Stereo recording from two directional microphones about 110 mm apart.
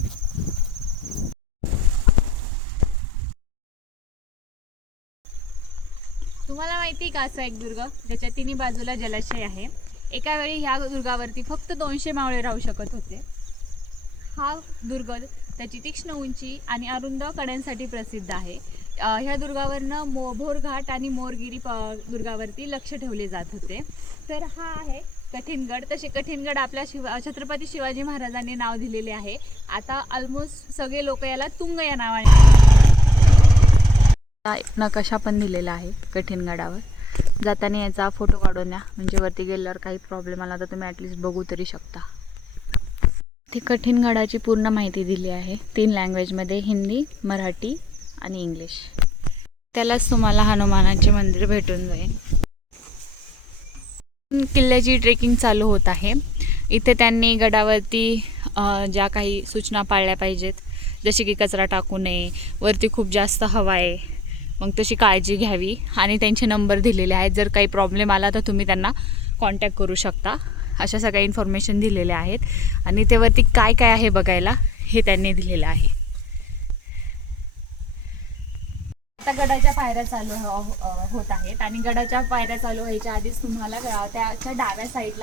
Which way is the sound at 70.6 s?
35° right (ahead or behind).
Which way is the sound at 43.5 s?
60° right (ahead or behind).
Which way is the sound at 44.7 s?
50° right (ahead or behind).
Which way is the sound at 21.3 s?
35° right (ahead or behind).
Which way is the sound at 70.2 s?
50° right (ahead or behind).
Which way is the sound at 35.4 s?
35° right (ahead or behind).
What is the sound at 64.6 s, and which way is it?
A woman's voice, 65° right (ahead or behind).